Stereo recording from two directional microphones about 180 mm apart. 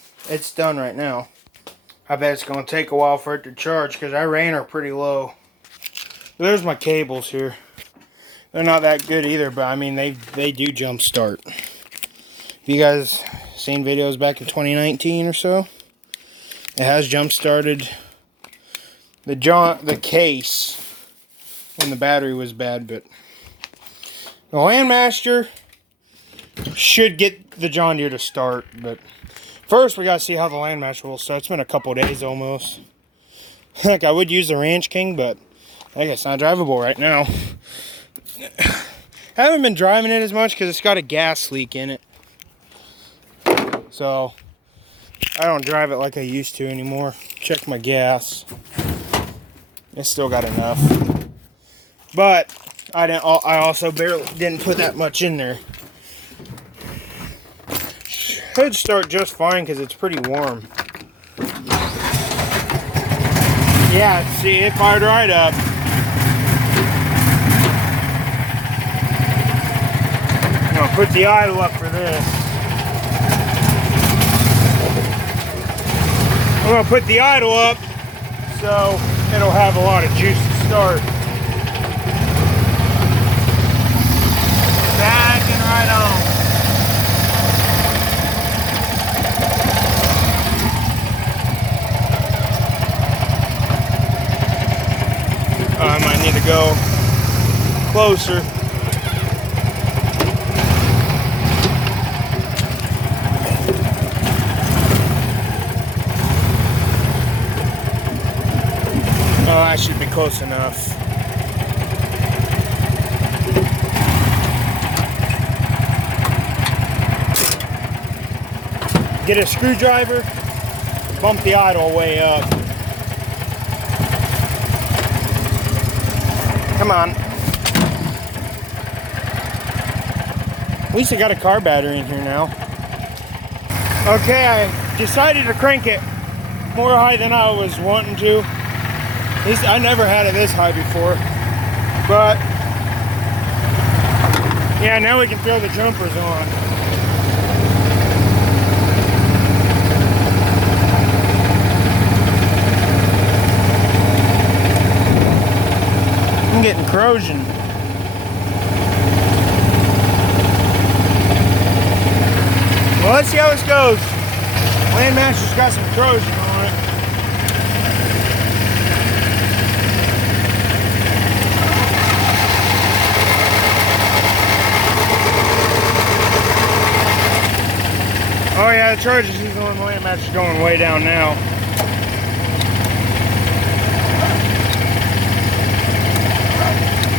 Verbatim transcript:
it's done right now. I bet it's going to take a while for it to charge because I ran her pretty low. There's my cables here. They're not that good either, but I mean, they, they do jump start. You guys seen videos back in twenty nineteen or so? It has jump started the, John, the case when the battery was bad, but the Landmaster should get the John Deere to start, but first we got to see how the Landmaster will start. It's been a couple days almost. Heck, I would use the Ranch King, but I guess it's not drivable right now. I haven't been driving it as much because it's got a gas leak in it. So, I don't drive it like I used to anymore. Check my gas. It's still got enough. But, I didn't. I also barely didn't put that much in there. Should start just fine because it's pretty warm. Yeah, see, it fired right up. I'm going to put the idle up for this. I'm going to put the idle up so it'll have a lot of juice to start. Backing right on. Oh, I might need to go closer. Oh, I should be close enough. Get a screwdriver, bump the idle way up. Come on. At least I got a car battery in here now. Okay, I decided to crank it more high than I was wanting to. At least I never had it this high before. But yeah, now we can throw the jumpers on. I'm getting corrosion. Well, let's see how this goes. Landmaster's got some corrosion on it. Oh yeah, the charger she's on the Landmaster's going way down now.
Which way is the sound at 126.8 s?
15° right (ahead or behind).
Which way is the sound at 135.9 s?
20° right (ahead or behind).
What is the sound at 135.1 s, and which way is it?
Speech, 35° right (ahead or behind).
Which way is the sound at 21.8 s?
30° right (ahead or behind).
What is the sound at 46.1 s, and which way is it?
Speech, 50° right (ahead or behind).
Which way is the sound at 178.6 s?
15° right (ahead or behind).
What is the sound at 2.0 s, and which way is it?
Speech, centre (ahead or behind).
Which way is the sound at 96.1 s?
10° left (ahead or behind).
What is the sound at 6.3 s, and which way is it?
Speech, 10° left (ahead or behind).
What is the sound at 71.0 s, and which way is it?
Speech, 20° right (ahead or behind).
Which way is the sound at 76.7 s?
15° left (ahead or behind).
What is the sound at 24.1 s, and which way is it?
Speech, 25° right (ahead or behind).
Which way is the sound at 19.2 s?
30° right (ahead or behind).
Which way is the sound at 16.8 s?
45° right (ahead or behind).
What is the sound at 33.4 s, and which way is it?
Speech, 40° right (ahead or behind).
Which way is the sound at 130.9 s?
30° right (ahead or behind).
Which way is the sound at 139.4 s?
35° right (ahead or behind).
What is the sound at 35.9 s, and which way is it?
Gasp, 40° right (ahead or behind).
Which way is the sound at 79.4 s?
5° right (ahead or behind).